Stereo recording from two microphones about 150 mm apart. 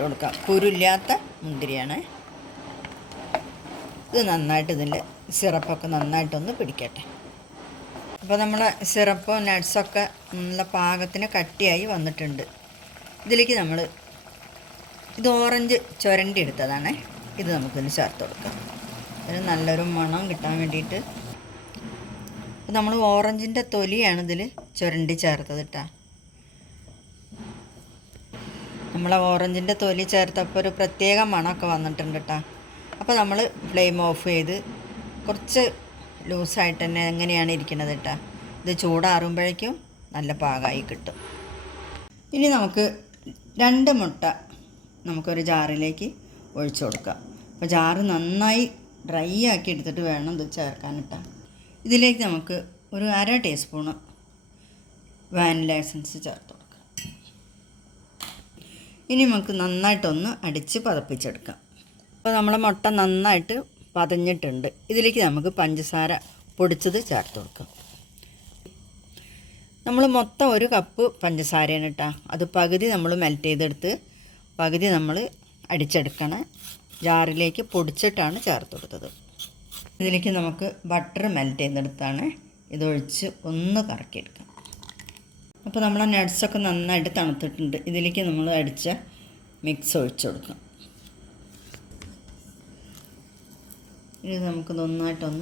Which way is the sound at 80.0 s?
60° left (ahead or behind).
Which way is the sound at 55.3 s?
65° left (ahead or behind).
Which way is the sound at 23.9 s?
90° left.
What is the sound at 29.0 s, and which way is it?
A woman's voice, 80° left.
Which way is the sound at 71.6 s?
50° left (ahead or behind).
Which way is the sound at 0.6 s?
55° left (ahead or behind).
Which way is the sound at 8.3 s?
90° left.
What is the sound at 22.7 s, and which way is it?
Speech, 90° left.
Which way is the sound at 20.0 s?
90° left.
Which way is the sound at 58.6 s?
65° left (ahead or behind).